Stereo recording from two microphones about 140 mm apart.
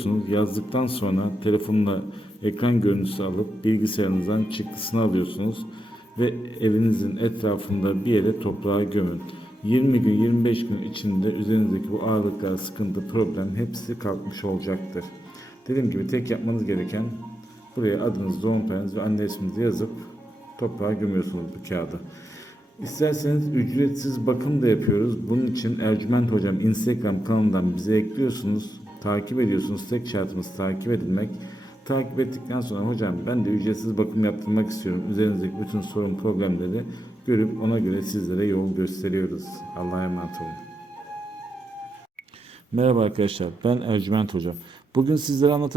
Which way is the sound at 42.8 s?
45° right (ahead or behind).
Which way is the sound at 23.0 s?
25° left (ahead or behind).